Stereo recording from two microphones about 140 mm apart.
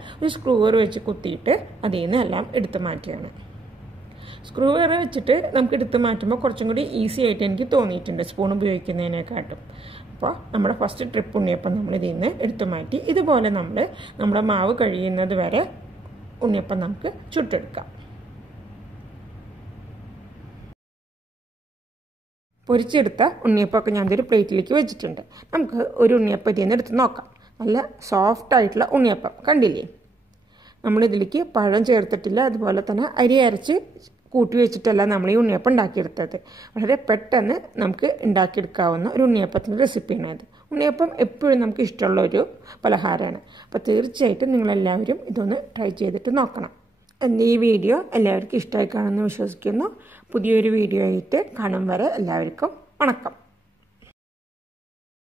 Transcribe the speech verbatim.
ഒരു സ്ക്രൂവർ വെച്ച് കുത്തിയിട്ട് അതിൽ നിന്ന് എല്ലാം എടുത്തു മാറ്റുകയാണ്. സ്ക്രൂവർ വെച്ചിട്ട് നമുക്ക് എടുത്തു മാറ്റുമ്പോൾ കുറച്ചും കൂടി ഈസി ആയിട്ട് എനിക്ക് തോന്നിയിട്ടുണ്ട് സ്പൂൺ ഉപയോഗിക്കുന്നതിനെക്കാട്ടും. അപ്പോൾ നമ്മുടെ ഫസ്റ്റ് ട്രിപ്പ് ഉണ്ണിയപ്പം നമ്മൾ ഇതിൽ നിന്ന് എടുത്തു മാറ്റി. ഇതുപോലെ നമ്മൾ നമ്മുടെ മാവ് കഴിയുന്നത് വരെ ഉണ്ണിയപ്പം നമുക്ക് ചുട്ടെടുക്കാം. പൊരിച്ചെടുത്ത ഉണ്ണിയപ്പമൊക്കെ ഞാനൊരു പ്ലേറ്റിലേക്ക് വെച്ചിട്ടുണ്ട്. നമുക്ക് ഒരു ഉണ്ണിയപ്പം ഇതിൽ നിന്ന് എടുത്ത് നോക്കാം. നല്ല സോഫ്റ്റ് ആയിട്ടുള്ള ഉണ്ണിയപ്പം കണ്ടില്ലേ. നമ്മളിതിലേക്ക് പഴം ചേർത്തിട്ടില്ല, അതുപോലെ തന്നെ അരി അരച്ച് കൂട്ടി വെച്ചിട്ടല്ല നമ്മൾ ഈ ഉണ്ണിയപ്പം ഉണ്ടാക്കിയെടുത്തത്. വളരെ പെട്ടെന്ന് നമുക്ക് ഉണ്ടാക്കിയെടുക്കാവുന്ന ഒരു ഉണ്ണിയപ്പത്തിൻ്റെ റെസിപ്പിയാണ് അത്. ഉണ്ണിയപ്പം എപ്പോഴും നമുക്ക് ഇഷ്ടമുള്ള ഒരു പലഹാരമാണ്. അപ്പോൾ തീർച്ചയായിട്ടും നിങ്ങളെല്ലാവരും ഇതൊന്ന് ട്രൈ ചെയ്തിട്ട് നോക്കണം. എൻ്റെ ഈ വീഡിയോ എല്ലാവർക്കും ഇഷ്ടമായി കാണുമെന്ന് വിശ്വസിക്കുന്നു. പുതിയൊരു വീഡിയോ ആയിട്ട് കാണും വരെ എല്ലാവർക്കും വണക്കം.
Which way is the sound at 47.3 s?
20° right (ahead or behind).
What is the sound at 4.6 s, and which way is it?
Speech, 35° right (ahead or behind).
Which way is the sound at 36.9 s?
30° right (ahead or behind).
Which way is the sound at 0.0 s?
35° right (ahead or behind).